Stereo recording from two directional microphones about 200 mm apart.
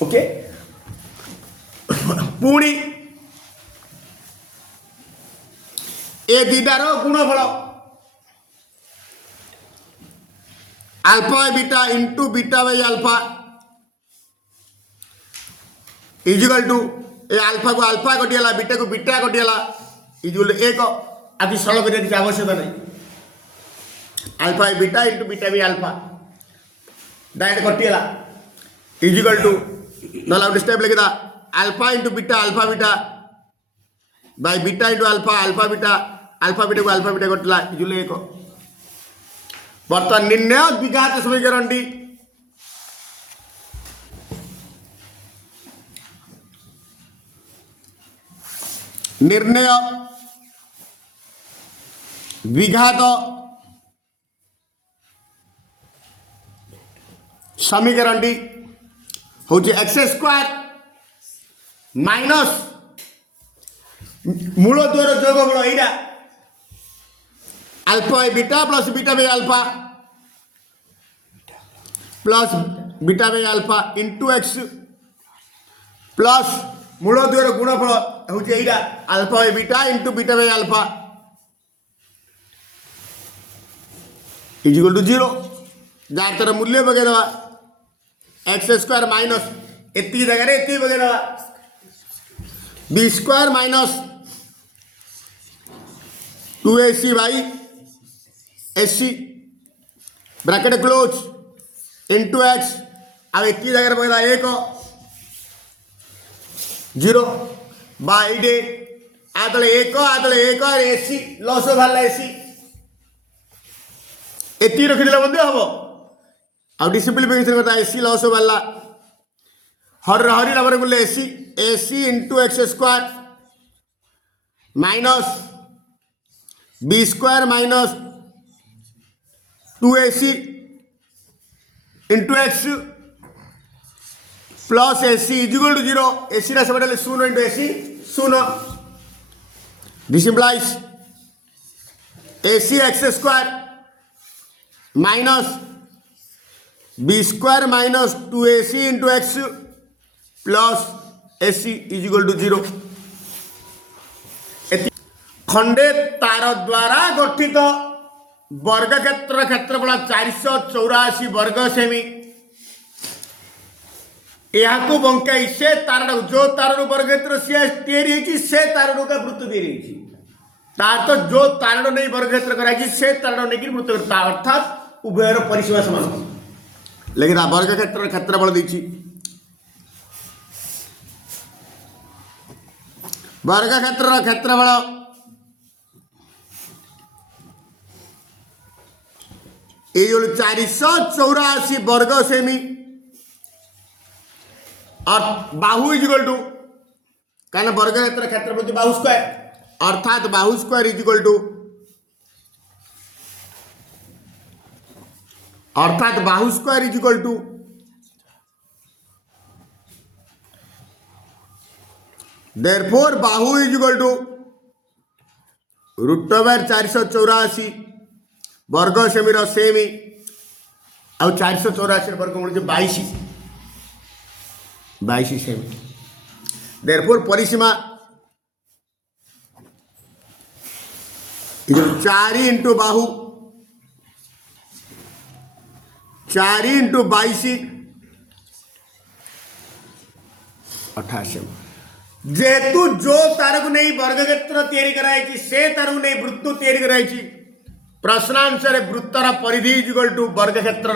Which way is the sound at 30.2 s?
15° left (ahead or behind).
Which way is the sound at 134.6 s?
15° left (ahead or behind).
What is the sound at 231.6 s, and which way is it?
Speech, 15° left (ahead or behind).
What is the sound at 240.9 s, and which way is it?
Speech, 10° left (ahead or behind).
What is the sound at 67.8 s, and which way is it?
A man's voice, 25° left (ahead or behind).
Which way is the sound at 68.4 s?
25° left (ahead or behind).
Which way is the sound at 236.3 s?
10° left (ahead or behind).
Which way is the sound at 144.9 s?
20° left (ahead or behind).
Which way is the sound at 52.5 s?
25° left (ahead or behind).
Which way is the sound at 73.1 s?
25° left (ahead or behind).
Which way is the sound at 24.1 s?
10° left (ahead or behind).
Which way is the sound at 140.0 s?
20° left (ahead or behind).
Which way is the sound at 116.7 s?
20° left (ahead or behind).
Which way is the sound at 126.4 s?
20° left (ahead or behind).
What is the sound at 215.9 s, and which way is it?
A man's voice, 15° left (ahead or behind).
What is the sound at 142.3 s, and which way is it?
A man's voice, 20° left (ahead or behind).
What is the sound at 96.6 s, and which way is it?
A man's voice, 20° left (ahead or behind).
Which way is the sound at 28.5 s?
10° left (ahead or behind).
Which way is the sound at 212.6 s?
20° left (ahead or behind).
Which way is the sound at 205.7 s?
15° left (ahead or behind).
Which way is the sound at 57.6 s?
20° left (ahead or behind).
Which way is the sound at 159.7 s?
5° left (ahead or behind).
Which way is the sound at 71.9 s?
25° left (ahead or behind).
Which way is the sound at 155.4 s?
15° left (ahead or behind).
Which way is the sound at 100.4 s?
20° left (ahead or behind).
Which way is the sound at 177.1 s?
15° left (ahead or behind).